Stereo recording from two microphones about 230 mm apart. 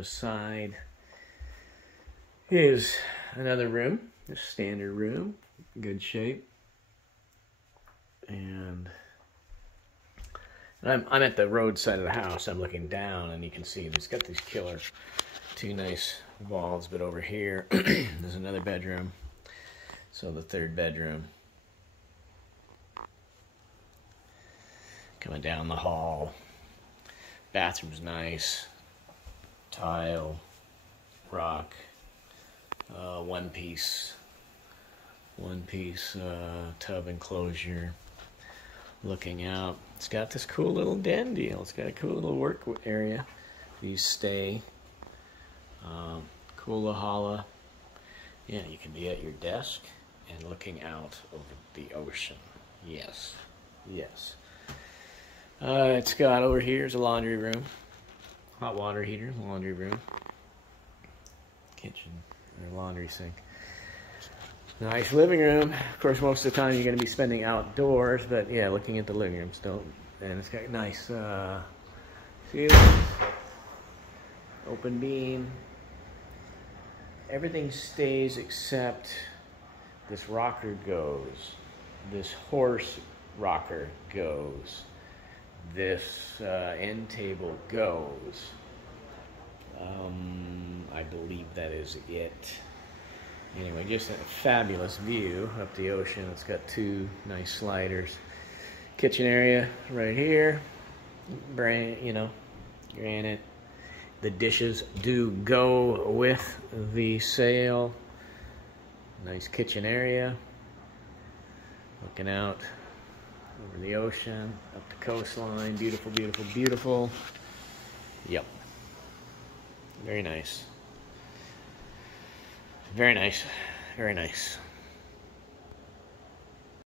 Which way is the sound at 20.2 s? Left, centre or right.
Centre.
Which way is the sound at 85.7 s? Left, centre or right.
Centre.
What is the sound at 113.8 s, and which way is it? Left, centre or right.
Speech, centre.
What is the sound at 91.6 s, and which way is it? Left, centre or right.
Speech, right.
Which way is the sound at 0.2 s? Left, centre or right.
Centre.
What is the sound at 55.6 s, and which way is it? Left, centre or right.
Speech, centre.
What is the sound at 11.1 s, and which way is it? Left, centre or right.
Speech, centre.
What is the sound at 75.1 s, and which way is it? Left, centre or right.
Speech, centre.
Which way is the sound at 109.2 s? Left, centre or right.
Centre.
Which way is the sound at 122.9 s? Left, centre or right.
Centre.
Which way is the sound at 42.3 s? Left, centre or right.
Centre.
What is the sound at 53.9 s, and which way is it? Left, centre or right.
Speech, centre.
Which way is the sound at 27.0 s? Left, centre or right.
Centre.